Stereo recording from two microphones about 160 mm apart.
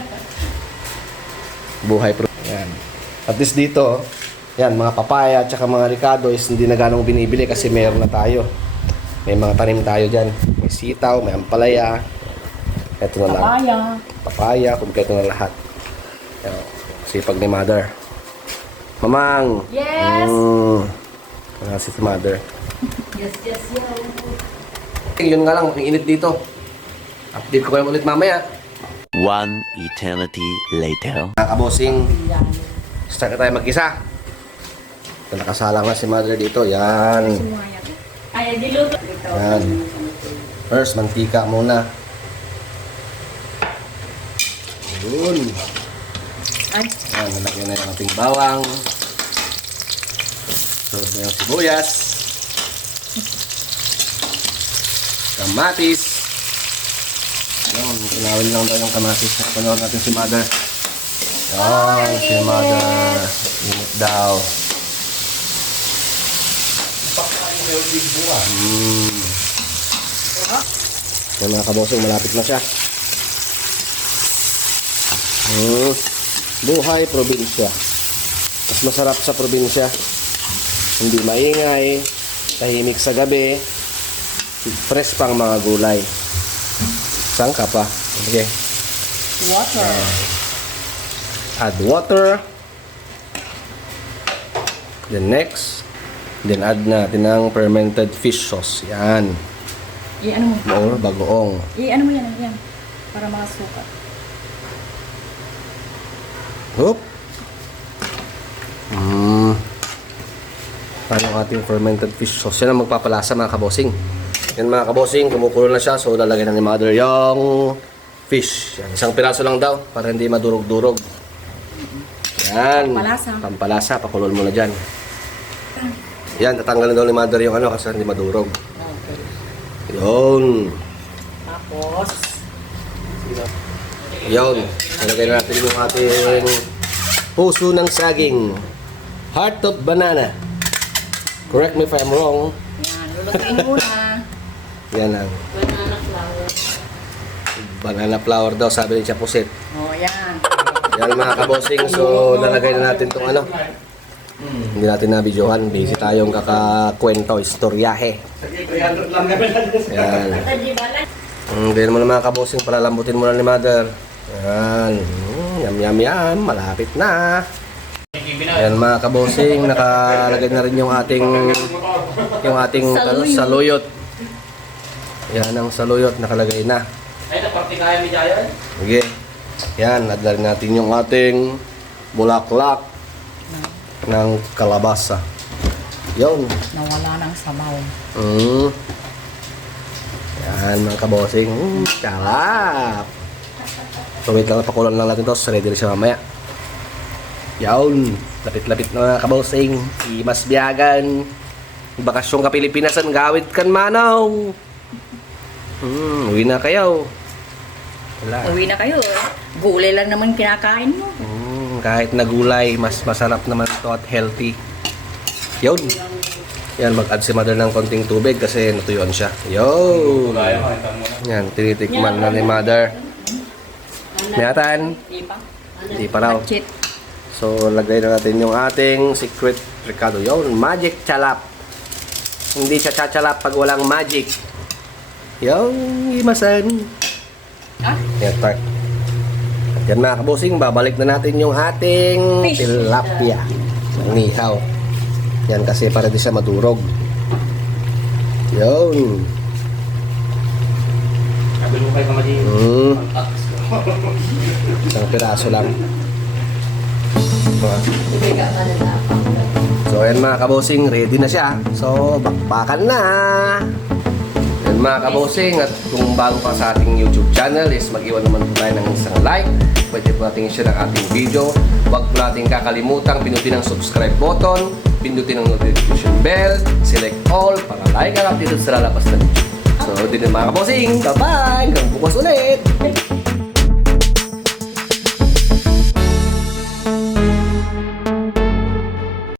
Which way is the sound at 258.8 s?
Centre (ahead or behind).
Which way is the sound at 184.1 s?
20° left (ahead or behind).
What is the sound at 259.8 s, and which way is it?
Speech, 15° left (ahead or behind).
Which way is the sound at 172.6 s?
10° left (ahead or behind).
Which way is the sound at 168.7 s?
5° left (ahead or behind).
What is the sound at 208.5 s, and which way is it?
Speech, 90° left.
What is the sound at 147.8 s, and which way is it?
A man's voice, 5° left (ahead or behind).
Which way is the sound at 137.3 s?
25° left (ahead or behind).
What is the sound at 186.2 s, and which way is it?
Speech, 20° left (ahead or behind).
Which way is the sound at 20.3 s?
15° left (ahead or behind).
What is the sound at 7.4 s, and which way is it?
Speech, centre (ahead or behind).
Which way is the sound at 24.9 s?
Centre (ahead or behind).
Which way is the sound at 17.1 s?
10° left (ahead or behind).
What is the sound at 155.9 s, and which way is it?
Speech, 25° left (ahead or behind).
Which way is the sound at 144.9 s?
20° left (ahead or behind).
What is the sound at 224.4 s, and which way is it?
Speech, 15° left (ahead or behind).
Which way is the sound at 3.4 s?
5° right (ahead or behind).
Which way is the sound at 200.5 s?
5° left (ahead or behind).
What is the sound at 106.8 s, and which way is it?
Speech, 20° left (ahead or behind).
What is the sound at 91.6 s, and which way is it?
Speech, 15° left (ahead or behind).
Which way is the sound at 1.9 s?
5° right (ahead or behind).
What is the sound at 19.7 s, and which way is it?
Speech, centre (ahead or behind).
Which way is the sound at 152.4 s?
15° left (ahead or behind).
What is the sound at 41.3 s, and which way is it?
Speech, 25° right (ahead or behind).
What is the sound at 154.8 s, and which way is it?
Speech, 20° left (ahead or behind).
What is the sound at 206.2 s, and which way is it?
Speech, 5° left (ahead or behind).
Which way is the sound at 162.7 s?
15° left (ahead or behind).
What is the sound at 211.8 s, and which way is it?
Speech, 5° left (ahead or behind).